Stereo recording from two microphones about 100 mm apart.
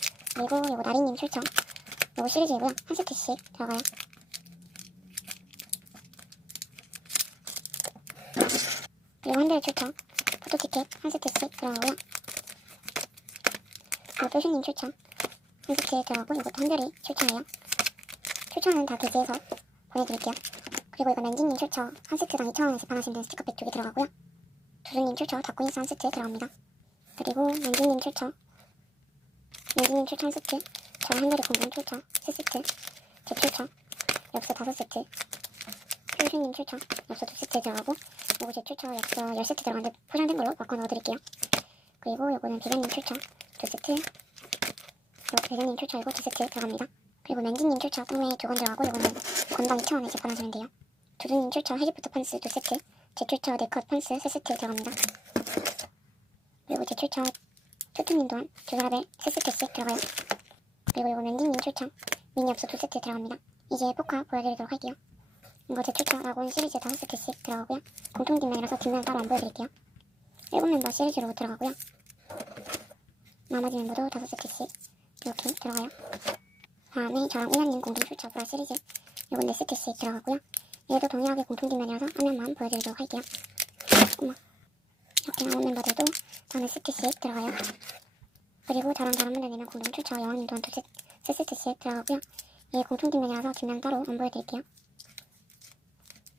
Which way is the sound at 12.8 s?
5° right (ahead or behind).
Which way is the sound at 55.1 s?
30° right (ahead or behind).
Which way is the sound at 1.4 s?
Centre (ahead or behind).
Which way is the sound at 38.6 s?
15° right (ahead or behind).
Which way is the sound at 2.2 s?
15° right (ahead or behind).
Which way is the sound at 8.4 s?
35° right (ahead or behind).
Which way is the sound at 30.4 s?
Centre (ahead or behind).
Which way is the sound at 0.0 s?
5° right (ahead or behind).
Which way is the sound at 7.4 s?
20° right (ahead or behind).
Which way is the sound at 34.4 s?
15° right (ahead or behind).